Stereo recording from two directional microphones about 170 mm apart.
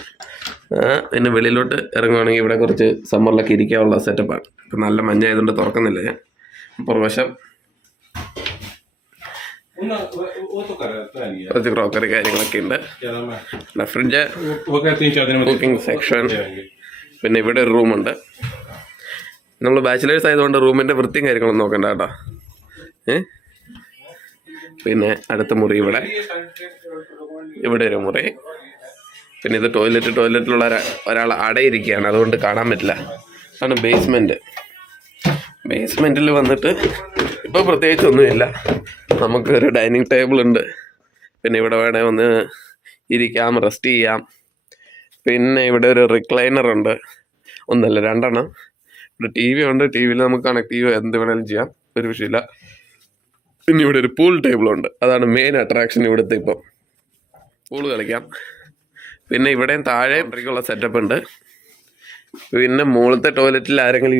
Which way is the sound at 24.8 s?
15° right (ahead or behind).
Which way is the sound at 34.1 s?
25° right (ahead or behind).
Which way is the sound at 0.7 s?
Centre (ahead or behind).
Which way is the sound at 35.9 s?
5° right (ahead or behind).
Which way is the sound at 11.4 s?
10° left (ahead or behind).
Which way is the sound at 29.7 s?
10° right (ahead or behind).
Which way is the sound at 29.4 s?
Centre (ahead or behind).